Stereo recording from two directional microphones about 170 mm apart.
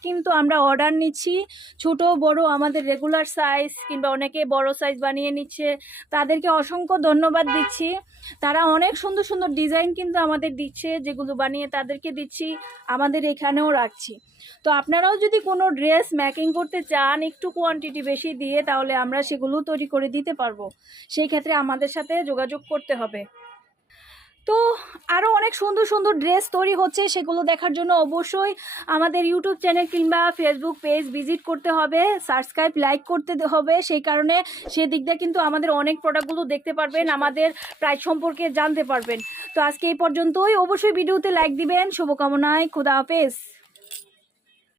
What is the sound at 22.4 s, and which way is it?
Speech, 10° right (ahead or behind).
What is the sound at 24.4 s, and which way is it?
Speech, 10° right (ahead or behind).